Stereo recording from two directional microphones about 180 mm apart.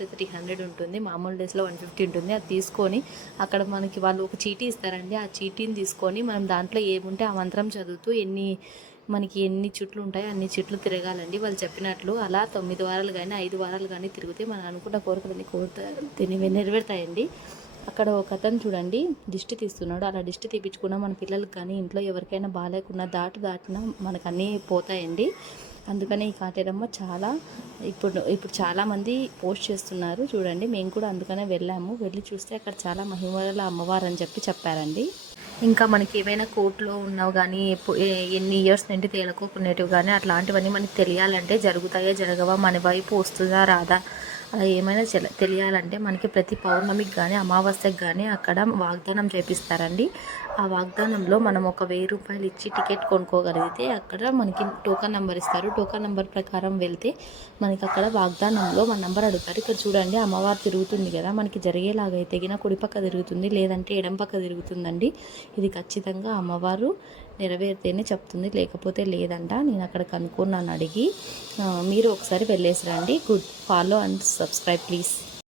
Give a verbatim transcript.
Three hundred ఉంటుంది, మామూలు డేస్లో వన్ ఫిఫ్టీ ఉంటుంది. అది తీసుకొని అక్కడ మనకి వాళ్ళు ఒక చీటీ ఇస్తారండి. ఆ చీటీని తీసుకొని మనం దాంట్లో ఏముంటే ఆ మంత్రం చదువుతూ ఎన్ని మనకి ఎన్ని చుట్లు ఉంటాయో అన్ని చుట్లు తిరగాలండి వాళ్ళు చెప్పినట్లు. అలా తొమ్మిది వారాలు కానీ ఐదు వారాలు కానీ తిరిగితే మనం అనుకున్న కోరికలన్నీ కోరుతారు తిని నెరవేరుతాయండి. అక్కడ ఒక అతను చూడండి దిష్టి తీస్తున్నాడు. అలా దిష్టి తీపించుకున్నా మన పిల్లలకి కానీ ఇంట్లో ఎవరికైనా బాగాలేకున్నా దాటు దాటినా మనకు అన్నీ పోతాయండి. అందుకని ఈ కాటేరమ్మ చాలా ఇప్పుడు ఇప్పుడు చాలామంది పోస్ట్ చేస్తున్నారు చూడండి. మేము కూడా అందుకనే వెళ్ళాము. వెళ్ళి చూస్తే అక్కడ చాలా మహిమల అమ్మవారు అని చెప్పి చెప్పారండి. ఇంకా మనకి ఏమైనా కోర్టులో ఉన్నావు కానీ ఎన్ని ఇయర్స్ నుండి తేలకోకునేటివి కానీ అట్లాంటివన్నీ మనకి తెలియాలంటే జరుగుతాయో జరగవా, మన వైపు వస్తుందా రాదా, అలా ఏమైనా తెలియాలంటే మనకి ప్రతి పౌర్ణమికి కానీ అమావాస్యకి కానీ అక్కడ వాగ్దానం చేపిస్తారండి. ఆ వాగ్దానంలో మనం ఒక వెయ్యి రూపాయలు ఇచ్చి టికెట్ కొనుక్కోగలిగితే అక్కడ మనకి టోకన్ నెంబర్ ఇస్తారు. టోకన్ నెంబర్ ప్రకారం వెళ్తే మనకి అక్కడ వాగ్దానంలో మన నెంబర్ అడుగుతారు. ఇక్కడ చూడండి అమ్మవారు తిరుగుతుంది కదా, మనకి జరిగేలాగైతే గిన కుడిపక్క తిరుగుతుంది, లేదంటే ఎడం పక్క తిరుగుతుందండి. ఇది ఖచ్చితంగా అమ్మవారు నెరవేరితేనే చెప్తుంది, లేకపోతే లేదంట. నేను అక్కడ కనుక్కున్నాను అడిగి. మీరు ఒకసారి వెళ్ళేసి రండి. Good, follow and subscribe please.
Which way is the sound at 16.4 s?
40° right (ahead or behind).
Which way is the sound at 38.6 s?
40° right (ahead or behind).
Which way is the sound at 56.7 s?
40° right (ahead or behind).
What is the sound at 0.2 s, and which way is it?
Speech, 50° right (ahead or behind).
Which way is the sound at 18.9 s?
35° right (ahead or behind).